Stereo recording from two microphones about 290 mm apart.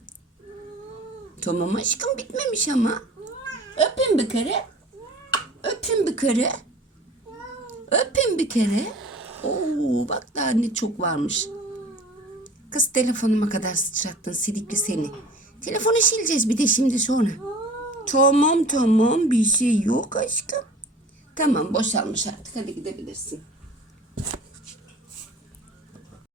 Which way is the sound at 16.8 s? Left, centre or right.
Left.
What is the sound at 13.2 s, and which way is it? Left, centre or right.
A woman's voice, left.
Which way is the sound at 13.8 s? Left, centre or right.
Left.